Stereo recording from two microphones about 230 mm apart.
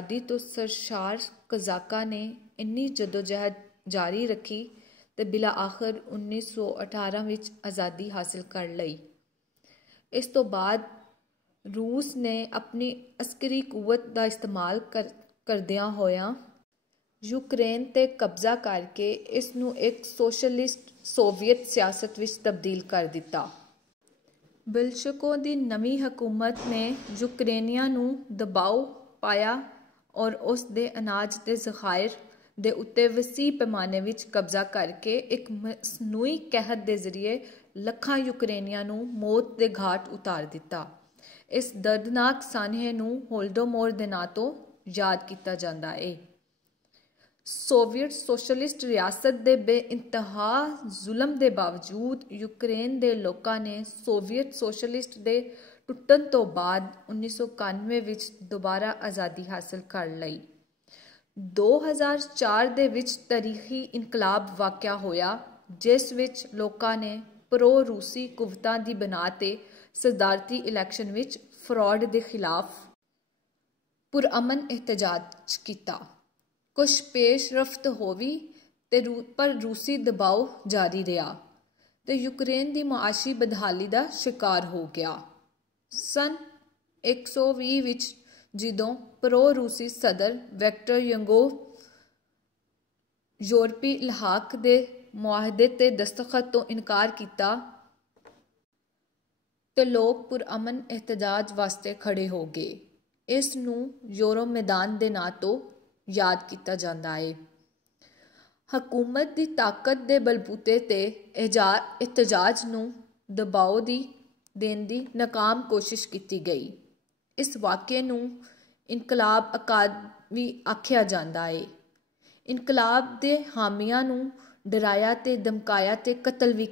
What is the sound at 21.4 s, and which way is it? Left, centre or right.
A woman's voice, centre.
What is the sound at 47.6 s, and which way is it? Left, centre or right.
A woman's voice, centre.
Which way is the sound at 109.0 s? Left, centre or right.
Centre.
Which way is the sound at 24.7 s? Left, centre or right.
Centre.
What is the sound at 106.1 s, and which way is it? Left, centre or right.
A woman's voice, centre.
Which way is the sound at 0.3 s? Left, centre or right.
Centre.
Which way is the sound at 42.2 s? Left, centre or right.
Centre.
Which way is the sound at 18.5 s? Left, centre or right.
Centre.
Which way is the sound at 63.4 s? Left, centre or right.
Centre.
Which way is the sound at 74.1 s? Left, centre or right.
Centre.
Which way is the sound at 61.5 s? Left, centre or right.
Centre.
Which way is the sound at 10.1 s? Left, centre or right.
Centre.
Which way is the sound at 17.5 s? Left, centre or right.
Right.